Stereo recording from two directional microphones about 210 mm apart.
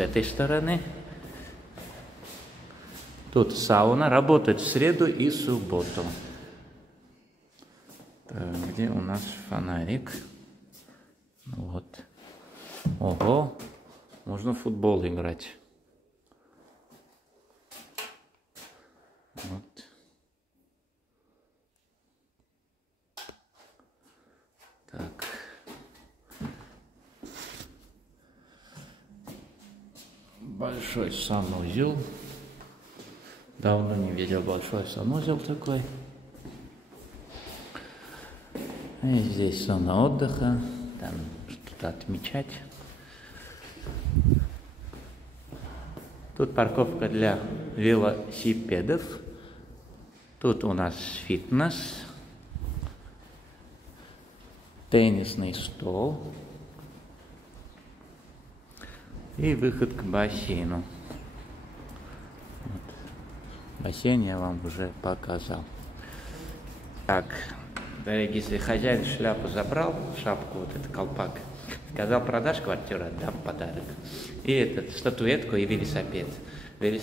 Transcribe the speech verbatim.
С этой стороны. Тут сауна, работает в среду и субботу. Так, где у нас фонарик? Вот. Ого, можно в футбол играть. Вот. Так. Большой санузел. Давно не видел большой санузел такой. И здесь зона отдыха. Там что-то отмечать. Тут парковка для велосипедов. Тут у нас фитнес. Теннисный стол. И выход к бассейну. Вот. Бассейн я вам уже показал. Так, дорогие, хозяин шляпу забрал, шапку, вот этот колпак. Сказал, продашь квартиру, отдам подарок. И этот, статуэтку и велосипед.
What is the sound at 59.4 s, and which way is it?
Speech, 10° right (ahead or behind).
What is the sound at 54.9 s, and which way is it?
Speech, 25° left (ahead or behind).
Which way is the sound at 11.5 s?
5° left (ahead or behind).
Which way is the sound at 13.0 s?
25° right (ahead or behind).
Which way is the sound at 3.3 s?
20° right (ahead or behind).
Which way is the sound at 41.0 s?
Centre (ahead or behind).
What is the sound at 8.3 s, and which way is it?
A man's voice, 10° right (ahead or behind).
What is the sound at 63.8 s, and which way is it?
Speech, 25° left (ahead or behind).